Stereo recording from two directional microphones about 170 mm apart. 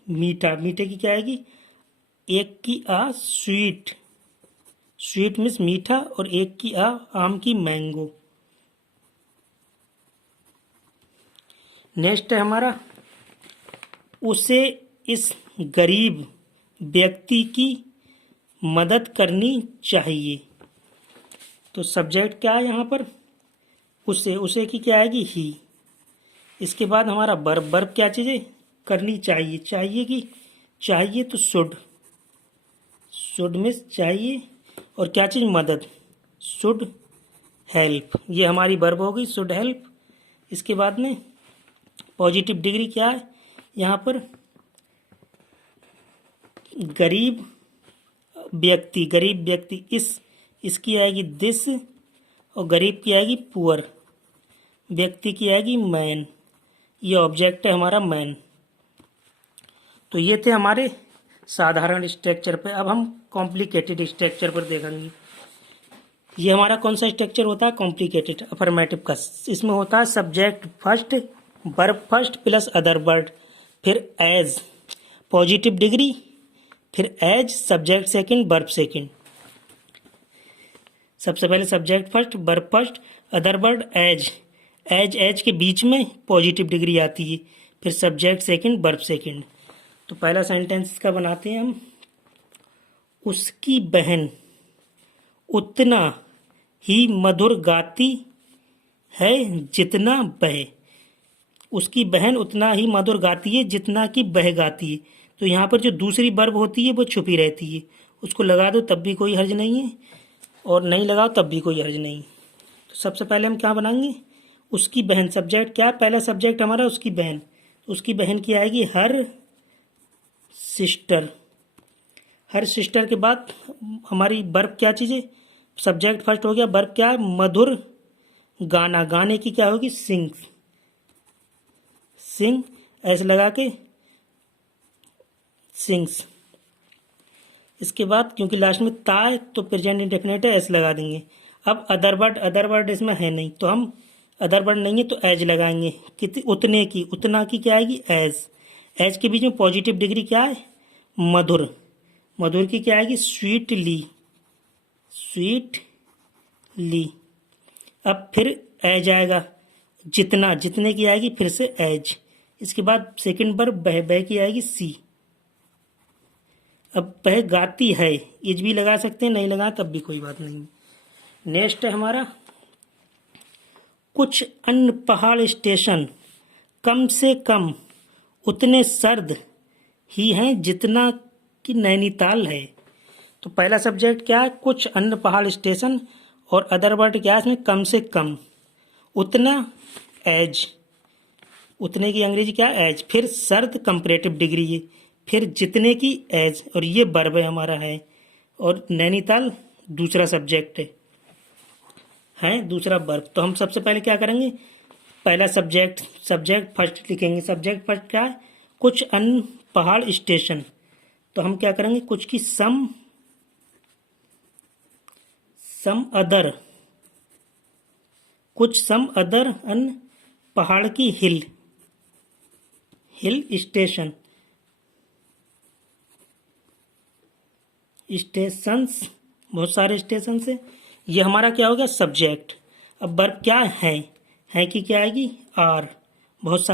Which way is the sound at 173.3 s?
50° right (ahead or behind).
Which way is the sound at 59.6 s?
40° right (ahead or behind).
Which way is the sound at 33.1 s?
45° right (ahead or behind).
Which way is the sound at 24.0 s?
40° right (ahead or behind).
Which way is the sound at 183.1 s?
35° right (ahead or behind).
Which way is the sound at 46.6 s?
45° right (ahead or behind).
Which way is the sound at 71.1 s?
15° right (ahead or behind).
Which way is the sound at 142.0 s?
40° right (ahead or behind).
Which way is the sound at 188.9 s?
40° right (ahead or behind).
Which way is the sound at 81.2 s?
50° right (ahead or behind).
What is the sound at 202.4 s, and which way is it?
Speech, 40° right (ahead or behind).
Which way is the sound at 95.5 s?
50° right (ahead or behind).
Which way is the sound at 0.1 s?
45° right (ahead or behind).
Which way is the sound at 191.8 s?
40° right (ahead or behind).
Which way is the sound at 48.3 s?
40° right (ahead or behind).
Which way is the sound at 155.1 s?
45° right (ahead or behind).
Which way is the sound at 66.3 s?
45° right (ahead or behind).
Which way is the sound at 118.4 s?
45° right (ahead or behind).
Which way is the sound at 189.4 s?
40° right (ahead or behind).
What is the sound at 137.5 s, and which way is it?
Speech, 40° right (ahead or behind).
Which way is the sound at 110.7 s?
30° right (ahead or behind).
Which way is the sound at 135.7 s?
40° right (ahead or behind).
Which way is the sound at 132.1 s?
40° right (ahead or behind).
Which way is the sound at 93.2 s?
55° right (ahead or behind).